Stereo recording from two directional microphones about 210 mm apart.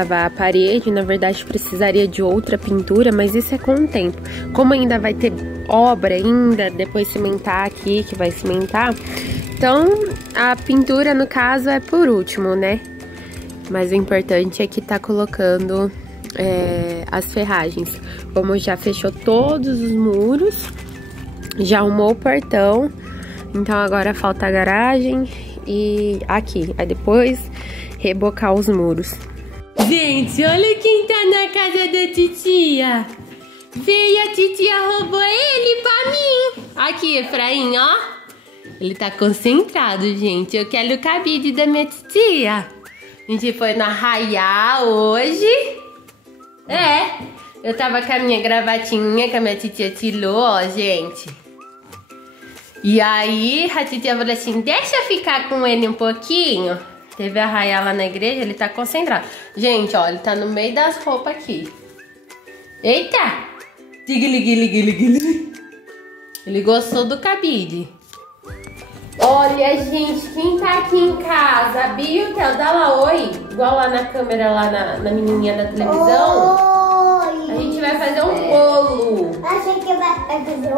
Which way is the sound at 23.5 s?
Centre (ahead or behind).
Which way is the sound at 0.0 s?
20° right (ahead or behind).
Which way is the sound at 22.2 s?
15° right (ahead or behind).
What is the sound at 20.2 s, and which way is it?
Speech, 30° right (ahead or behind).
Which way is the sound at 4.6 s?
25° right (ahead or behind).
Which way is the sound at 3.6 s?
Centre (ahead or behind).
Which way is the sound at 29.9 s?
15° left (ahead or behind).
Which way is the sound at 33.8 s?
20° left (ahead or behind).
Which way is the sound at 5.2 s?
5° right (ahead or behind).